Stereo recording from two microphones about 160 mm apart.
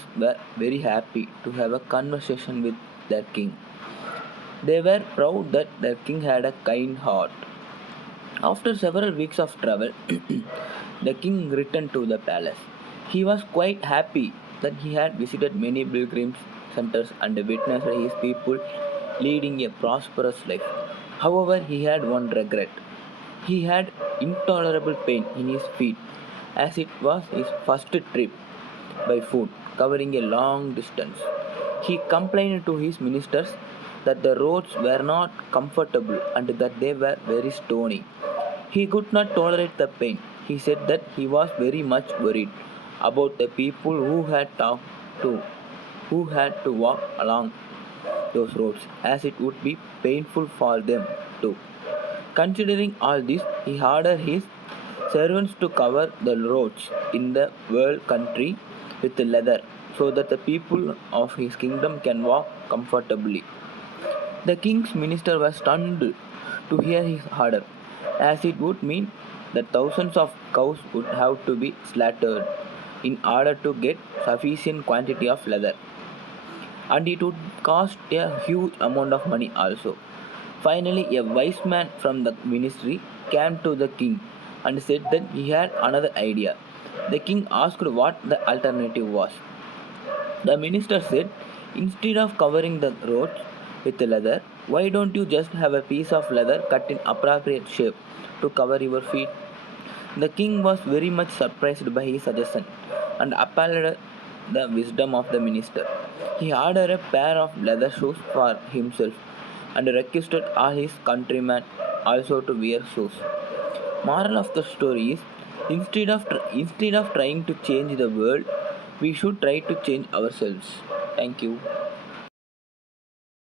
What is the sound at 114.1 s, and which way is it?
Speech, 35° right (ahead or behind).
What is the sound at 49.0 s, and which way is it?
Speech, 45° right (ahead or behind).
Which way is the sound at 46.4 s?
40° right (ahead or behind).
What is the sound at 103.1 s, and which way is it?
Speech, 45° right (ahead or behind).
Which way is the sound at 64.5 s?
50° right (ahead or behind).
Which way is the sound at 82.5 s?
45° right (ahead or behind).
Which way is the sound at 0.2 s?
45° right (ahead or behind).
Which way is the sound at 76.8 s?
45° right (ahead or behind).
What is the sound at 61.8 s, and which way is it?
A man's voice, 40° right (ahead or behind).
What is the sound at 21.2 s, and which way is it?
Speech, 35° right (ahead or behind).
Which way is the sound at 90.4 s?
40° right (ahead or behind).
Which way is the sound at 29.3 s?
35° right (ahead or behind).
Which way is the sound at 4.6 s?
40° right (ahead or behind).